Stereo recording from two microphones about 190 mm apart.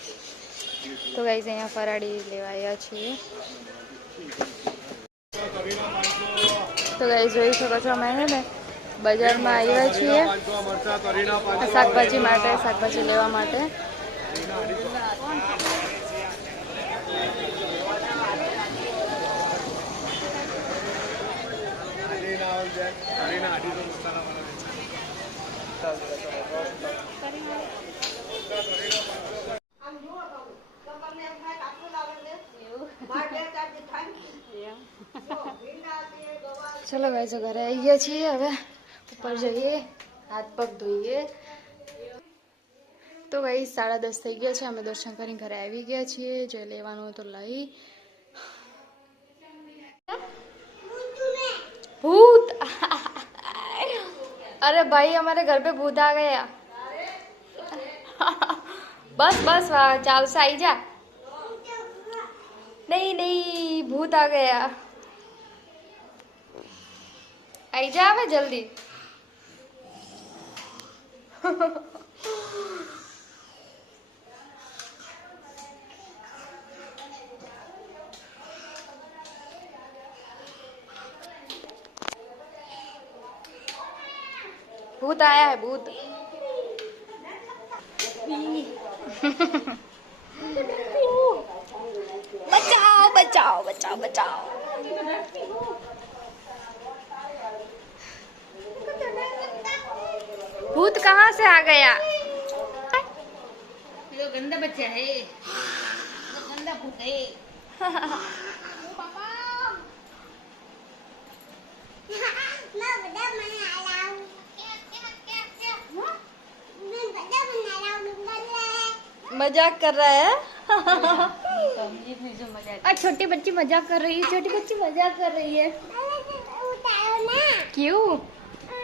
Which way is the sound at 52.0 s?
5° right (ahead or behind).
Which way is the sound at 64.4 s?
10° right (ahead or behind).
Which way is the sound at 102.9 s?
Centre (ahead or behind).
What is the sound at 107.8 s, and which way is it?
Speech, centre (ahead or behind).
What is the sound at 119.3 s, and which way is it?
A woman's voice, 20° right (ahead or behind).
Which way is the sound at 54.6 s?
10° right (ahead or behind).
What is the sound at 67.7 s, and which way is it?
A woman's voice, centre (ahead or behind).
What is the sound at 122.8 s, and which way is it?
Speech, 45° right (ahead or behind).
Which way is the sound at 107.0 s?
30° left (ahead or behind).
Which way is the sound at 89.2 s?
5° right (ahead or behind).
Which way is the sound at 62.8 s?
5° right (ahead or behind).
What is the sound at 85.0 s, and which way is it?
Speech, 10° left (ahead or behind).